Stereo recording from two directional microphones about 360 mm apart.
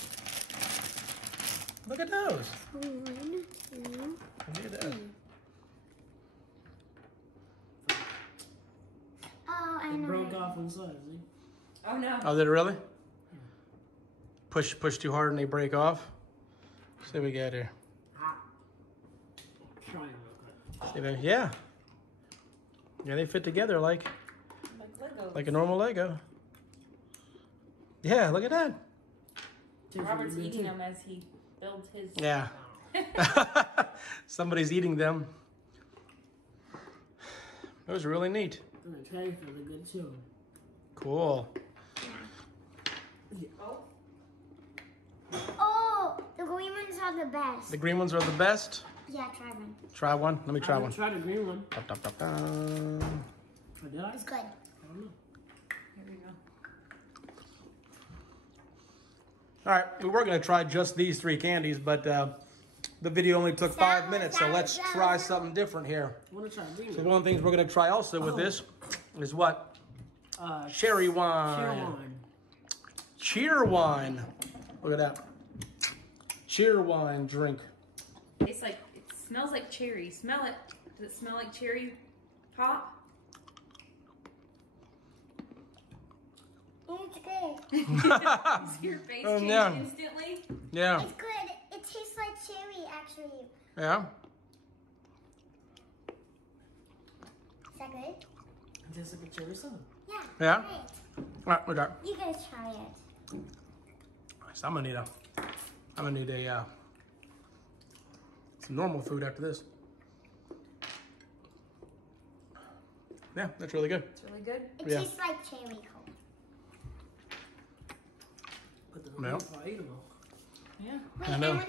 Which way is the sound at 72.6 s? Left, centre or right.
Centre.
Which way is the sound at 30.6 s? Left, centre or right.
Centre.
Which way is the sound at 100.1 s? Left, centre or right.
Centre.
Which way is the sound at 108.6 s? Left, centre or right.
Centre.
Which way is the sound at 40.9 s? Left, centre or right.
Centre.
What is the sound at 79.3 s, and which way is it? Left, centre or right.
A woman's voice, left.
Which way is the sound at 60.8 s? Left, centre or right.
Centre.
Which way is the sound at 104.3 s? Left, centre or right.
Centre.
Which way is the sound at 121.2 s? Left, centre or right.
Centre.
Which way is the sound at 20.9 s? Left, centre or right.
Centre.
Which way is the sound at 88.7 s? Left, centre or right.
Left.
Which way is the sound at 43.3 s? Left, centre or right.
Centre.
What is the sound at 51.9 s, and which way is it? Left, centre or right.
Speech, centre.